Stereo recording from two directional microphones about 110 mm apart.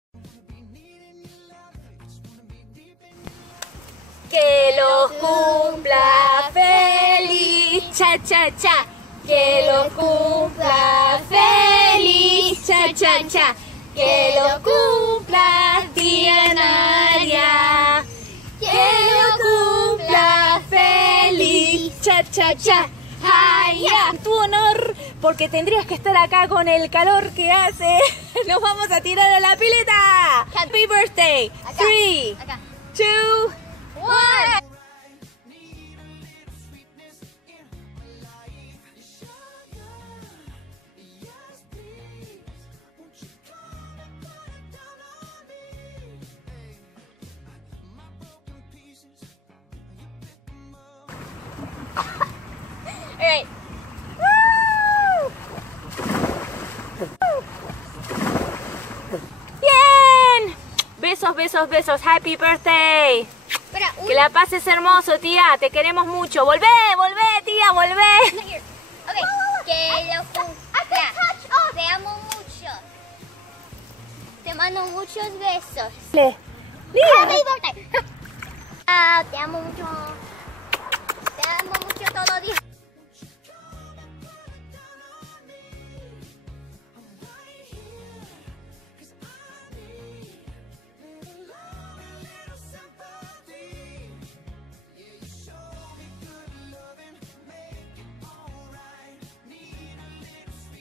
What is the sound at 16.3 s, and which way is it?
Child singing, 60° right (ahead or behind).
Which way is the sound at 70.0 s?
10° right (ahead or behind).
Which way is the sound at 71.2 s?
25° left (ahead or behind).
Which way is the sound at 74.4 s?
30° right (ahead or behind).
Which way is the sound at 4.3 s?
25° right (ahead or behind).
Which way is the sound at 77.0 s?
10° left (ahead or behind).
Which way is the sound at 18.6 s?
30° right (ahead or behind).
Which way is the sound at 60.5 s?
10° right (ahead or behind).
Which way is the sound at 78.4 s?
15° left (ahead or behind).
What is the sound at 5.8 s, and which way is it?
Child singing, 30° right (ahead or behind).